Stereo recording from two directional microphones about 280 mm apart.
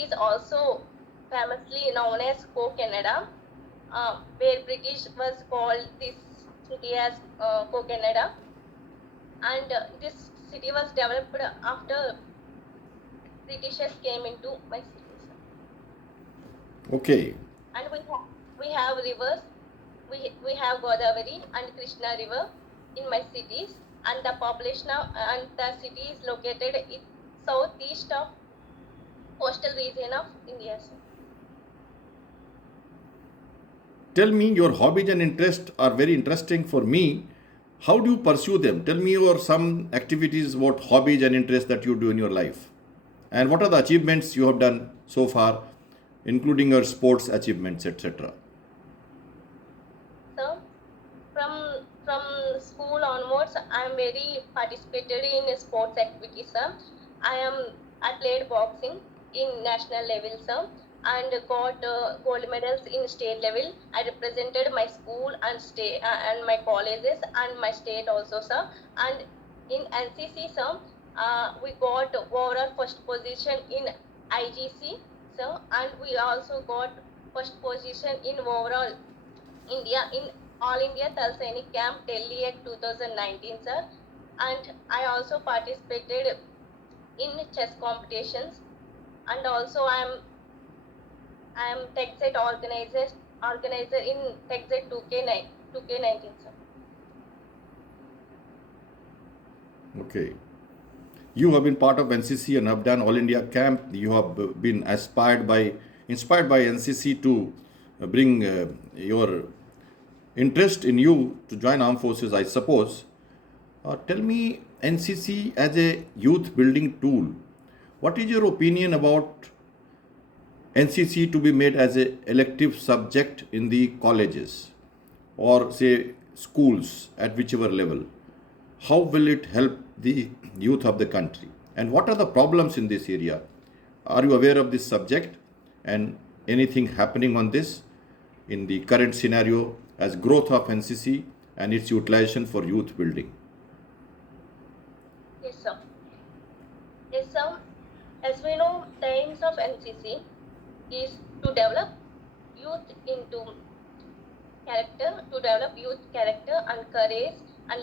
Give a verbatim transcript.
is also famously known as Co-Canada, uh, where British was called this city as uh, Co-Canada, and uh, this city was developed after Britishers came into my cities. Okay. And we have we have rivers. We we have Godavari and Krishna River in my cities, and the population of, and the city is located in southeast of coastal region of India. Tell me, your hobbies and interests are very interesting for me. How do you pursue them? Tell me your some activities, what hobbies and interests that you do in your life. And what are the achievements you have done so far, including your sports achievements, et cetera. So, from from school onwards, I am very participated in sports activities, sir. I am I played boxing in national level, sir, and got uh, gold medals in state level. I represented my school and state uh, and my colleges and my state also, sir. And in N C C, sir, uh, we got overall first position in I G C, sir, and we also got first position in overall India in All India Thal Sainik Camp Delhi at two thousand nineteen, sir. And I also participated in chess competitions, and also I am I am TechSet organizer organizer in TechSet two K nineteen, sir. Okay. You have been part of N C C and have done All India Camp. You have been inspired by inspired by N C C to bring uh, your interest in you to join armed forces, I suppose. Uh, tell me, N C C as a youth building tool, what is your opinion about N C C to be made as an elective subject in the colleges or say schools at whichever level? How will it help the youth of the country? And what are the problems in this area? Are you aware of this subject and anything happening on this in the current scenario as growth of N C C and its utilization for youth building? Yes, sir. Yes, sir. As we know, the aims of N C C is to develop youth into character, to develop youth character and courage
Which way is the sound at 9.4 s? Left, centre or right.
Centre.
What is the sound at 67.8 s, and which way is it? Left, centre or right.
A woman's voice, centre.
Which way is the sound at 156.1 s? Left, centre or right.
Centre.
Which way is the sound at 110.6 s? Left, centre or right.
Left.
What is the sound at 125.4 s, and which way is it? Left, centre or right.
Speech, left.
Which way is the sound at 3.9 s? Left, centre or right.
Centre.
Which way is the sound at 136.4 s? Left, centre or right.
Left.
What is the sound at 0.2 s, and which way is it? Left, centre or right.
A woman's voice, centre.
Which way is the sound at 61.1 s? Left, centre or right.
Centre.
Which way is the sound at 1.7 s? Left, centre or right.
Centre.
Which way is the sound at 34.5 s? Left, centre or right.
Left.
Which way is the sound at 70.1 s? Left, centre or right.
Centre.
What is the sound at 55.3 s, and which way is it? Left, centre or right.
A woman's voice, centre.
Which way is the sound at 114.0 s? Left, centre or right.
Left.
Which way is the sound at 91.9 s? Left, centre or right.
Centre.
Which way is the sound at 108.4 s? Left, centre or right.
Left.